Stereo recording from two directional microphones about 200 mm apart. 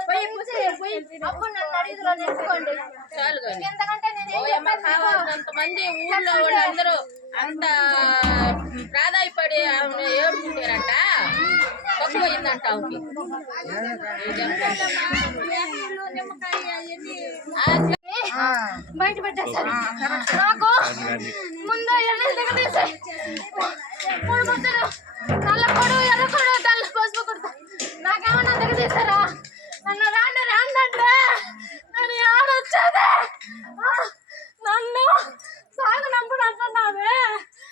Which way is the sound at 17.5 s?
25° left (ahead or behind).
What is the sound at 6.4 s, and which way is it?
A child's voice, 25° left (ahead or behind).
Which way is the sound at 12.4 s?
25° left (ahead or behind).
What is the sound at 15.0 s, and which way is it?
A child's voice, 50° left (ahead or behind).